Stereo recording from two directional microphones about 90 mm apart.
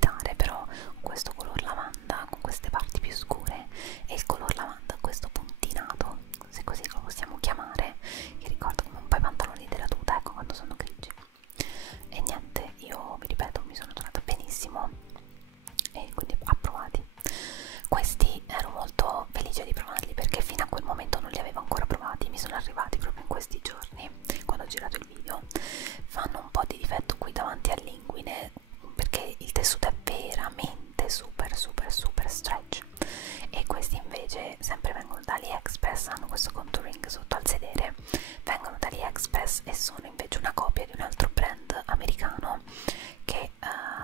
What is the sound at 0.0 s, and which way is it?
Whispering, 35° right (ahead or behind).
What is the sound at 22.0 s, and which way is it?
Whispering, 35° right (ahead or behind).